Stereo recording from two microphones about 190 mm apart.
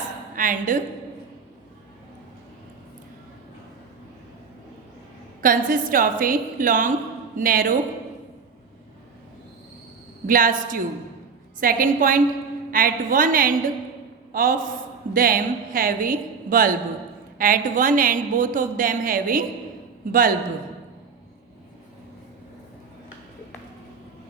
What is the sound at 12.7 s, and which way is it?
A woman's voice, 45° right (ahead or behind).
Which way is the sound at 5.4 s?
45° right (ahead or behind).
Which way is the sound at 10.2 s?
45° right (ahead or behind).